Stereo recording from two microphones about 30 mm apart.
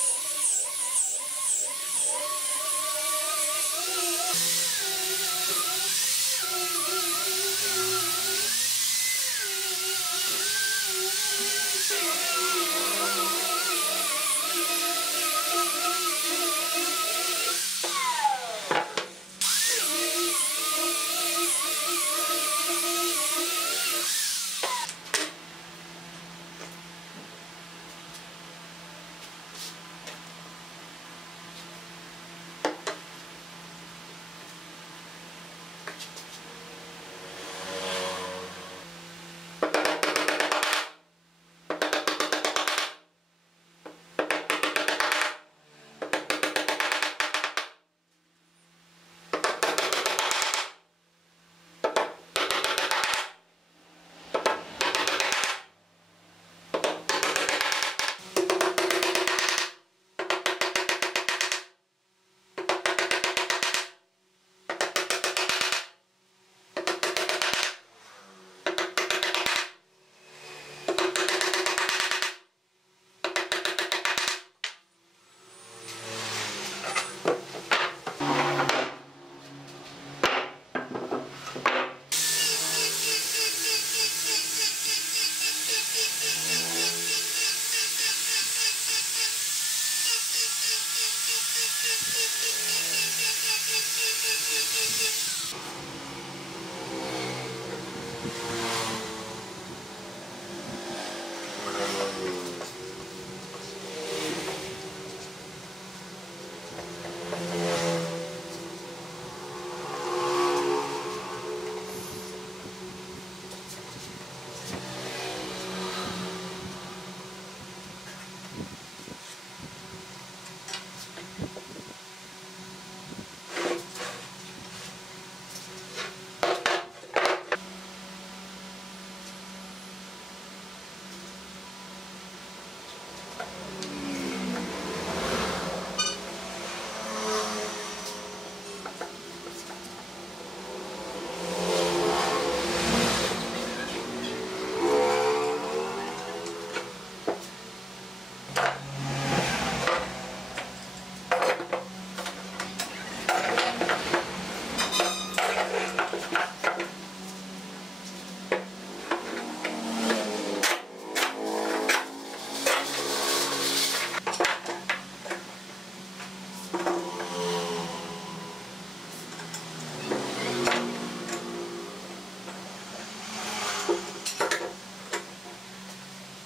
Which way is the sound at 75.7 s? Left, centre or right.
Centre.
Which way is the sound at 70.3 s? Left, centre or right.
Centre.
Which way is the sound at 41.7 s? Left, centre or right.
Centre.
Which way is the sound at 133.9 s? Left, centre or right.
Centre.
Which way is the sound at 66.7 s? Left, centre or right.
Centre.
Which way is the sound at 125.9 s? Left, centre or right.
Centre.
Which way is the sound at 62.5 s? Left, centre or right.
Centre.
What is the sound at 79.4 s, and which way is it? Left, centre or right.
Vehicle, centre.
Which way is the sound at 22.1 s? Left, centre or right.
Centre.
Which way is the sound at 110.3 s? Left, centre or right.
Centre.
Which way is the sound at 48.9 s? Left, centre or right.
Centre.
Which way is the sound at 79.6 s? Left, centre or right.
Centre.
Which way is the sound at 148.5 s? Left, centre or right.
Centre.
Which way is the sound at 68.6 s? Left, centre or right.
Centre.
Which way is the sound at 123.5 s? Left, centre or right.
Centre.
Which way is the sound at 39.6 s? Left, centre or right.
Centre.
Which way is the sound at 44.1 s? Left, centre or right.
Centre.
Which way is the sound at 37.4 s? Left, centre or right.
Centre.